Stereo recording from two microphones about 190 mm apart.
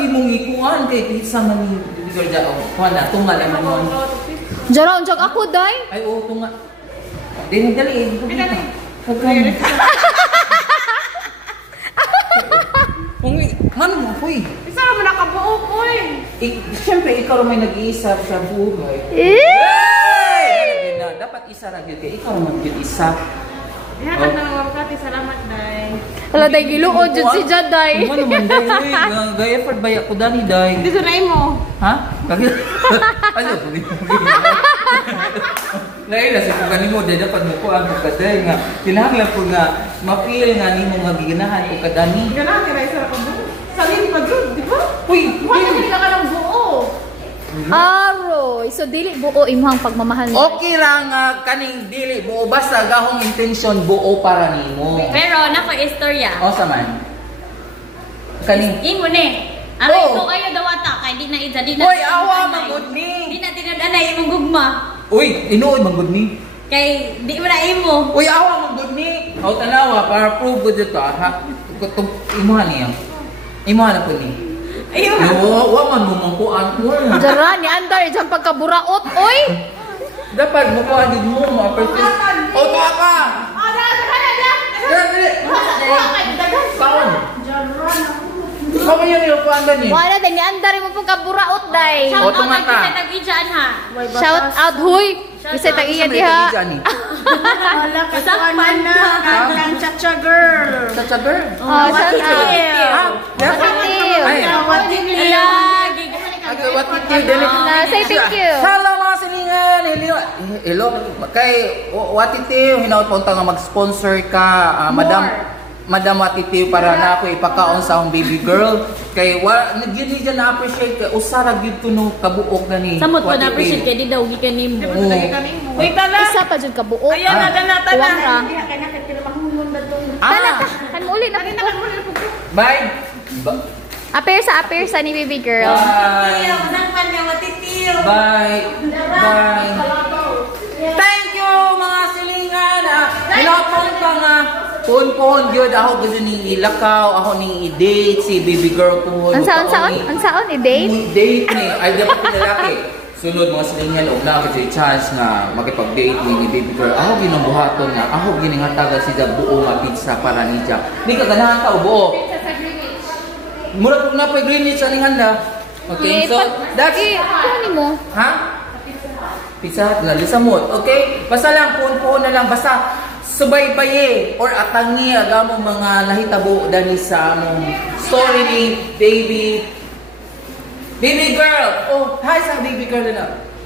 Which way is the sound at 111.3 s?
15° right (ahead or behind).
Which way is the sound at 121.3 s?
10° right (ahead or behind).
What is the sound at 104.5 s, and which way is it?
Speech, 10° left (ahead or behind).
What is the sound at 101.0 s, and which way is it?
Speech, 10° right (ahead or behind).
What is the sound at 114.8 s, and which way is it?
A man's voice, 15° right (ahead or behind).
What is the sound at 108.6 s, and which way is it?
Speech, 15° right (ahead or behind).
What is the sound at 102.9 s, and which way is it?
Speech, 10° right (ahead or behind).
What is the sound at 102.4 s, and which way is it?
Speech, 10° left (ahead or behind).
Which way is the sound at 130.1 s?
15° right (ahead or behind).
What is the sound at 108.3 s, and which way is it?
A woman's voice, centre (ahead or behind).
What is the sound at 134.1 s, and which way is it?
A woman's voice, 10° right (ahead or behind).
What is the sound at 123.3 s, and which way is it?
A woman's voice, 15° left (ahead or behind).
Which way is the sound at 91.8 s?
10° left (ahead or behind).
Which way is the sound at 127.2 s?
5° right (ahead or behind).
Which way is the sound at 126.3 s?
20° right (ahead or behind).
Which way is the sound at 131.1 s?
10° right (ahead or behind).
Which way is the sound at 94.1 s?
Centre (ahead or behind).